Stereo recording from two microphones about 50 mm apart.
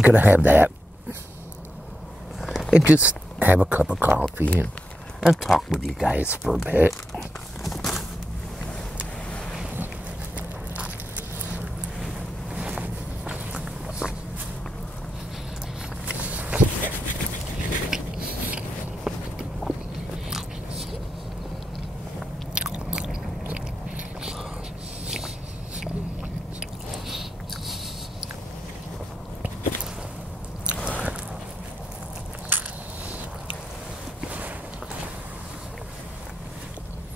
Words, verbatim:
Gonna have that. And just have a cup of coffee and, and talk with you guys for a bit.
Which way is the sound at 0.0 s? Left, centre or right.
Right.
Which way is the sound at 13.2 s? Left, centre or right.
Centre.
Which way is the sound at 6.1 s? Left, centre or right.
Right.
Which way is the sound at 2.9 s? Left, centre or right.
Right.